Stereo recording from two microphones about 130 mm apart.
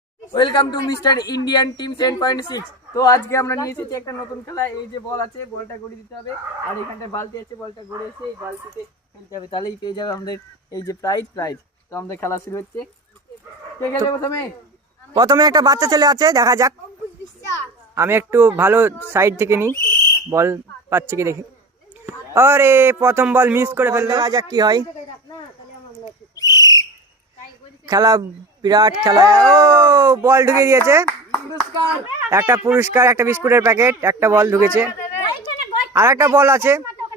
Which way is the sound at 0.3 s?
35° left (ahead or behind).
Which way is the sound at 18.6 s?
15° right (ahead or behind).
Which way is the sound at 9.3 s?
35° left (ahead or behind).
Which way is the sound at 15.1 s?
30° right (ahead or behind).